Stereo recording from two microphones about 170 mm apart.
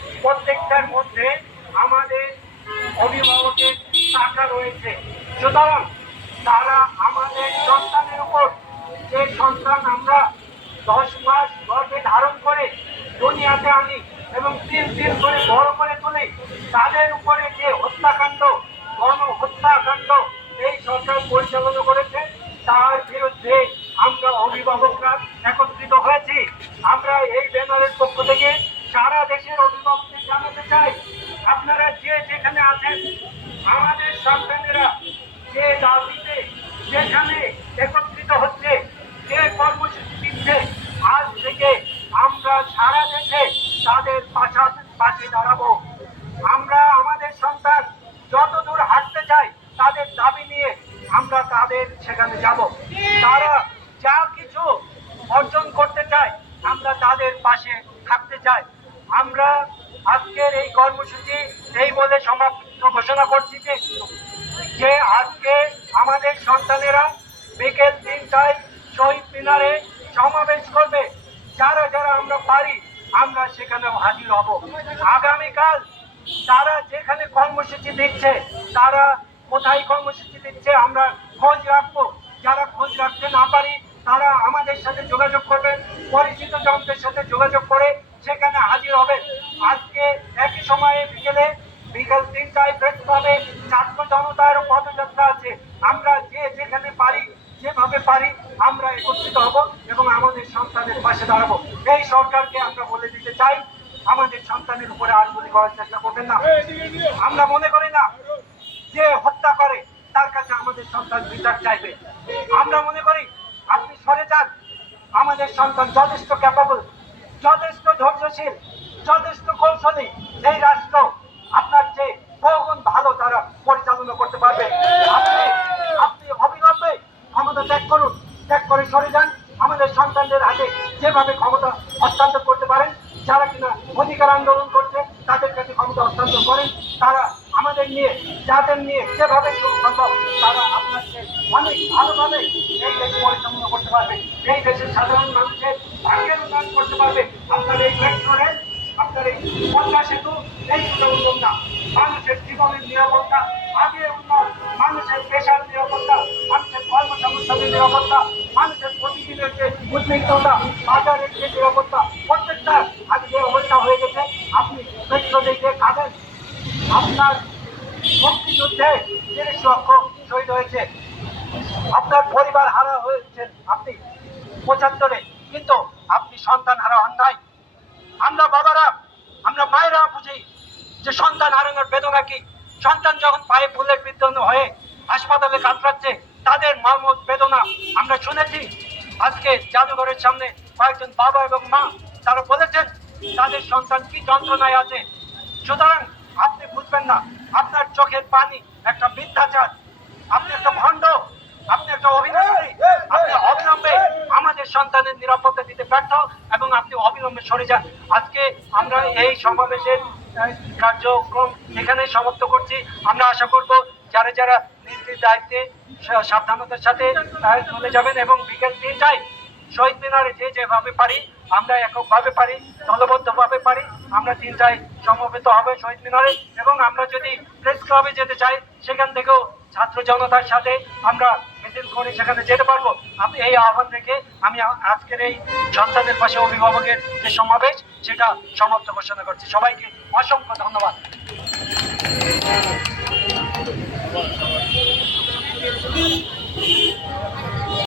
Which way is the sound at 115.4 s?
10° right (ahead or behind).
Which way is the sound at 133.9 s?
5° right (ahead or behind).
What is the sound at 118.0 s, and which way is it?
A man's voice, 10° right (ahead or behind).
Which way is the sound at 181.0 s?
5° left (ahead or behind).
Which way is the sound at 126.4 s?
Centre (ahead or behind).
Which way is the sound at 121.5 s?
Centre (ahead or behind).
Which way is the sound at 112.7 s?
15° right (ahead or behind).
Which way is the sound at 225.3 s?
5° right (ahead or behind).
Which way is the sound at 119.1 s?
Centre (ahead or behind).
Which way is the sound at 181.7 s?
10° right (ahead or behind).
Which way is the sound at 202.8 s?
25° right (ahead or behind).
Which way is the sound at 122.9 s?
Centre (ahead or behind).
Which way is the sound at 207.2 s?
5° right (ahead or behind).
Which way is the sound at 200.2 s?
20° right (ahead or behind).